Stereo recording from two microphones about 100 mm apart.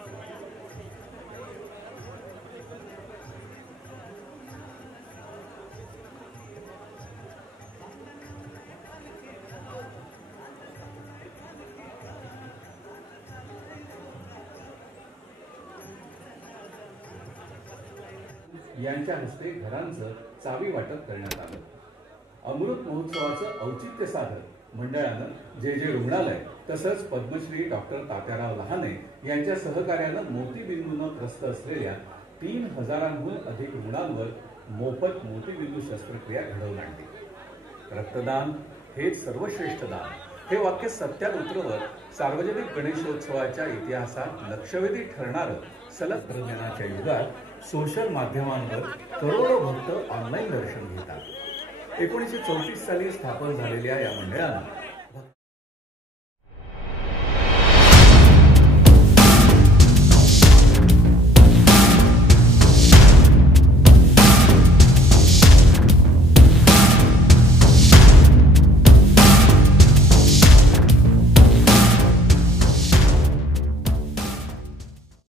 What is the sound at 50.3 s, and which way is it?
Speech, 30° left (ahead or behind).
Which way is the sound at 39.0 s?
15° right (ahead or behind).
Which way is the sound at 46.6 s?
30° left (ahead or behind).